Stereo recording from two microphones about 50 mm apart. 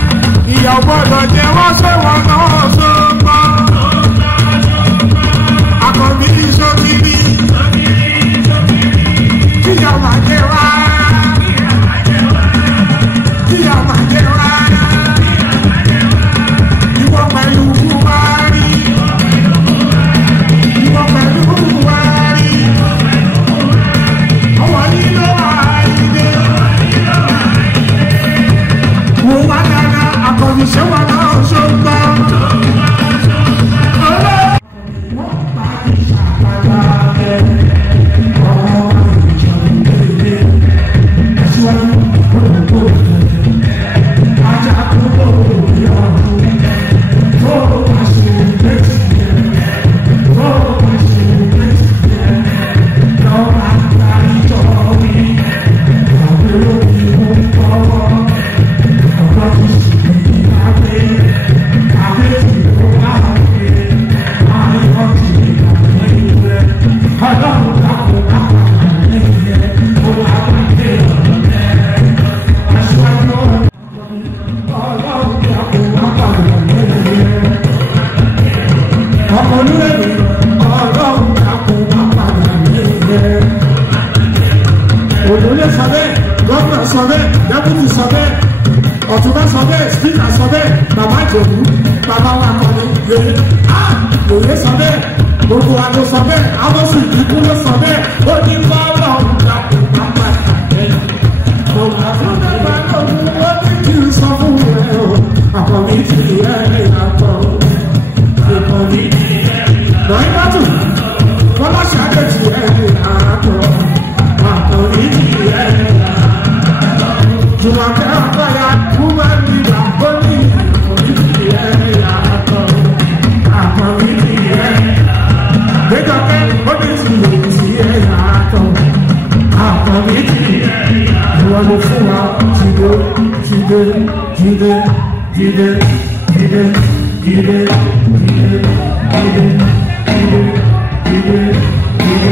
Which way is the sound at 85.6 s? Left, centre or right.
Right.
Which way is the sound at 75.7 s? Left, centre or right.
Right.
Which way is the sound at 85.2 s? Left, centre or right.
Right.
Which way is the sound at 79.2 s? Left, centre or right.
Right.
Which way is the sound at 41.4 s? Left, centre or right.
Left.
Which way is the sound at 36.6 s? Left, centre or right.
Left.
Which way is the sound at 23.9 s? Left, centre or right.
Left.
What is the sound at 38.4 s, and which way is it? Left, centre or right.
Music, left.